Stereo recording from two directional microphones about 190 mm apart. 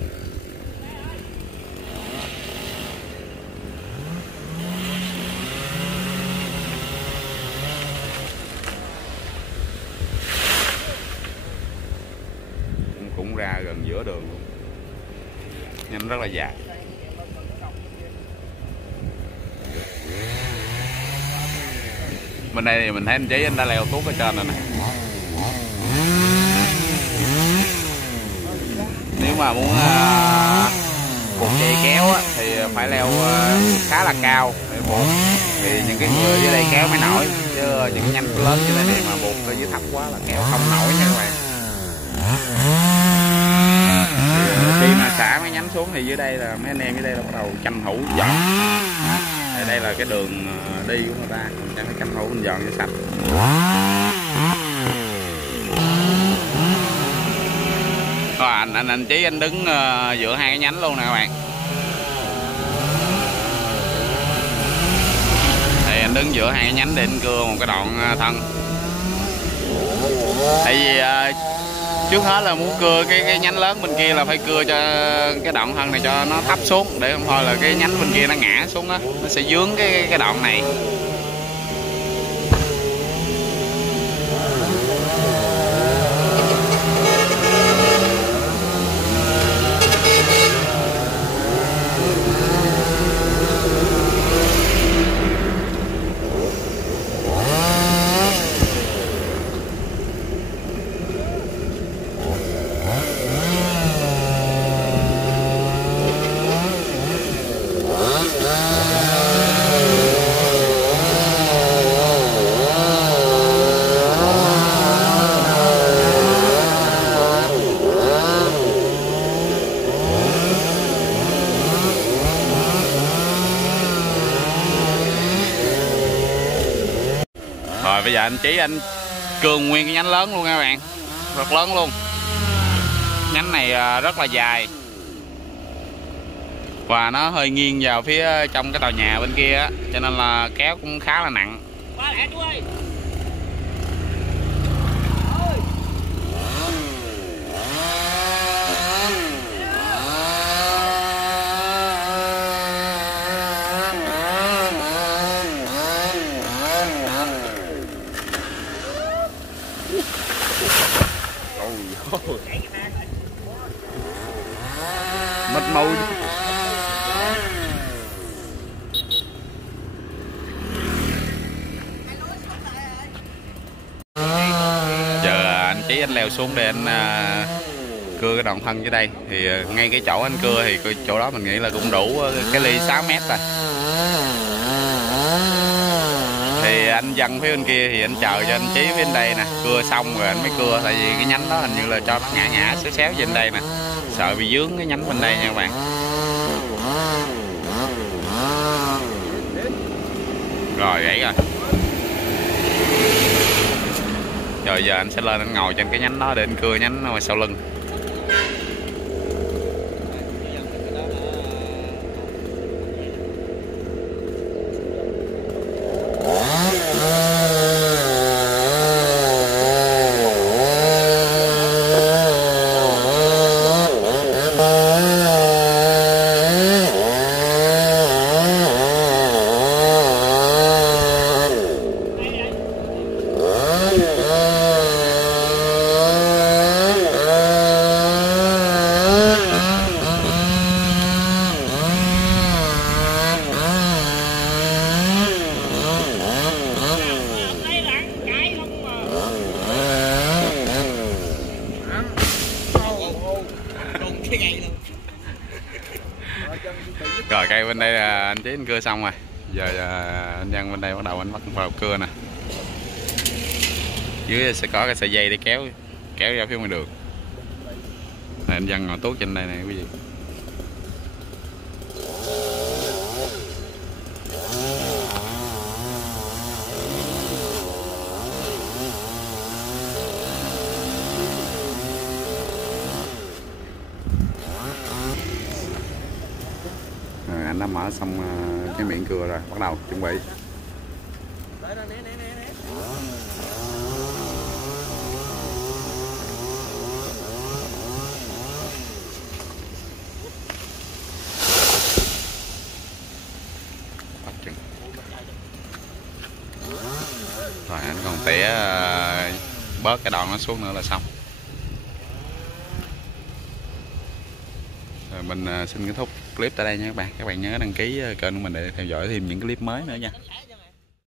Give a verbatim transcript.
cũng, cũng ra gần giữa đường luôn, nhanh rất là dài. Bên đây thì mình thấy anh Chí anh đã leo tuốt ở trên rồi nè. Nếu mà muốn uh, buộc dây kéo á, thì phải leo uh, khá là cao để buộc, thì những cái người dưới đây kéo mới nổi, chứ những nhanh lớn như thế này mà buộc ở dưới thấp quá là kéo không nổi nha các bạn. Thì khi mà xả mấy nhánh xuống thì dưới đây là mấy anh em dưới đây là bắt đầu tranh thủ dọn. Đây là cái đường đi của người ta, cho nó tranh thủ mình dọn cho sạch. Rồi anh anh anh Chí anh đứng uh, giữa hai cái nhánh luôn nè các bạn. Thì anh đứng giữa hai cái nhánh để anh cưa một cái đoạn thân. Tại vì uh, trước hết là muốn cưa cái cái nhánh lớn bên kia là phải cưa cho cái đoạn thân này cho nó thấp xuống, để không thôi là cái nhánh bên kia nó ngã xuống đó, nó sẽ dướng cái cái đoạn này. Rồi bây giờ anh Chí anh cưa nguyên cái nhánh lớn luôn nha các bạn, rất lớn luôn. Nhánh này rất là dài và nó hơi nghiêng vào phía trong cái tòa nhà bên kia á, cho nên là kéo cũng khá là nặng. Mịt mù. Giờ anh Chí anh leo xuống để anh uh, cưa cái đoạn thân dưới đây. Thì uh, ngay cái chỗ anh cưa thì cái chỗ đó mình nghĩ là cũng đủ uh, cái ly sáu mét rồi. Thì anh dân phía bên kia thì anh chờ cho anh Chí phía bên đây nè, cưa xong rồi anh mới cưa. Tại vì cái nhánh đó hình như là cho nó ngã ngã xéo xéo trên đây nè, sợ bị dướng cái nhánh bên đây nha các bạn. Rồi gãy rồi. Rồi giờ anh sẽ lên anh ngồi trên cái nhánh đó để anh cưa nhánh ngoài sau lưng. Rồi cây bên đây là anh Chí anh cưa xong rồi. Giờ, giờ anh Nhân bên đây bắt đầu anh bắt vào cưa nè. Dưới sẽ có cái sợi dây để kéo kéo ra phía ngoài đường. Này, anh Nhân ngồi tuốt trên đây này quý vị. Anh đã mở xong cái miệng cưa rồi, bắt đầu chuẩn bị. Rồi anh còn tỉa bớt cái đoạn nó xuống nữa là xong. Rồi mình xin kết thúc clip tại đây nha các bạn. Các bạn nhớ đăng ký kênh của mình để theo dõi thêm những clip mới nữa nha.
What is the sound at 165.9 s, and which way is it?
Chainsaw, 5° left (ahead or behind).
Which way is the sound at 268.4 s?
Centre (ahead or behind).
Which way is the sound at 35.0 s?
30° left (ahead or behind).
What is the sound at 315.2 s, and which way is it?
Speech, 10° left (ahead or behind).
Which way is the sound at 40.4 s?
20° left (ahead or behind).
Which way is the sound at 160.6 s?
5° right (ahead or behind).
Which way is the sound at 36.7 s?
10° left (ahead or behind).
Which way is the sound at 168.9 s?
30° left (ahead or behind).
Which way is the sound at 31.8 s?
10° left (ahead or behind).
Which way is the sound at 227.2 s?
Centre (ahead or behind).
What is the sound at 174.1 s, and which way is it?
Chainsaw, 5° left (ahead or behind).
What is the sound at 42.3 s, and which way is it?
Chainsaw, 15° left (ahead or behind).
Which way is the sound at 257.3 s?
Centre (ahead or behind).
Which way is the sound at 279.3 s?
Centre (ahead or behind).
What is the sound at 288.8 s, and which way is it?
Speech, 15° right (ahead or behind).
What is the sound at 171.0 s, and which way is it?
Vehicle, 65° right (ahead or behind).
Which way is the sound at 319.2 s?
20° left (ahead or behind).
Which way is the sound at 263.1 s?
55° left (ahead or behind).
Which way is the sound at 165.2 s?
5° left (ahead or behind).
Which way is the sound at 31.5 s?
30° left (ahead or behind).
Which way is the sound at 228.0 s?
20° left (ahead or behind).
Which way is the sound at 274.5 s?
20° left (ahead or behind).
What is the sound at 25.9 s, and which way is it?
Chainsaw, 35° left (ahead or behind).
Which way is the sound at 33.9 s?
5° left (ahead or behind).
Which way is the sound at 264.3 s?
15° left (ahead or behind).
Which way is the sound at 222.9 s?
25° left (ahead or behind).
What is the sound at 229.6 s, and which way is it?
Chainsaw, 25° left (ahead or behind).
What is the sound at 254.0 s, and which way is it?
Speech, 55° left (ahead or behind).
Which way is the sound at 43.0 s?
10° left (ahead or behind).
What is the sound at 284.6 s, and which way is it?
Chainsaw, 5° right (ahead or behind).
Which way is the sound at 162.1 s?
20° right (ahead or behind).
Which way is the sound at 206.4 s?
5° left (ahead or behind).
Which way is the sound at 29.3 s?
10° left (ahead or behind).